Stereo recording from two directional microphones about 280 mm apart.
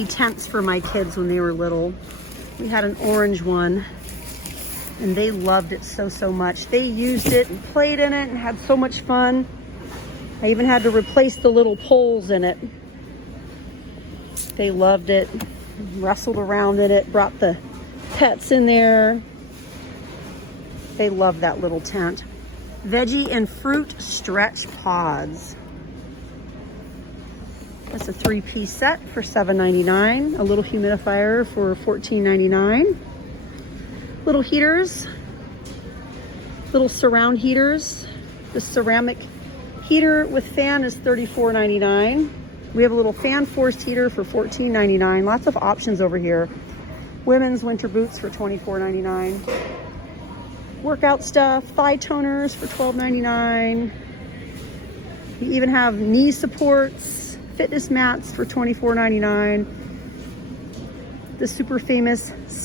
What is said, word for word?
Tents for my kids when they were little. We had an orange one and they loved it so, so much. They used it and played in it and had so much fun. I even had to replace the little poles in it. They loved it, wrestled around in it, brought the pets in there. They loved that little tent. Veggie and fruit stretch pods. That's a three-piece set for seven ninety-nine. A little humidifier for fourteen ninety-nine. Little heaters, little surround heaters. The ceramic heater with fan is thirty-four ninety-nine. We have a little fan forced heater for fourteen ninety-nine. Lots of options over here. Women's winter boots for twenty-four ninety-nine. Workout stuff, thigh toners for twelve ninety-nine. You even have knee supports. Fitness mats for twenty-four ninety-nine. The super famous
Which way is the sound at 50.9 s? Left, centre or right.
Centre.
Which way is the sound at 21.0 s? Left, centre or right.
Centre.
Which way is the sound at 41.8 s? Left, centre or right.
Centre.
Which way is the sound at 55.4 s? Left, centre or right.
Centre.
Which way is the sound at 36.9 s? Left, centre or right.
Centre.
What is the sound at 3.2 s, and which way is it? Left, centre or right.
Speech, centre.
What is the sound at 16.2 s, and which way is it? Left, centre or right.
Speech, centre.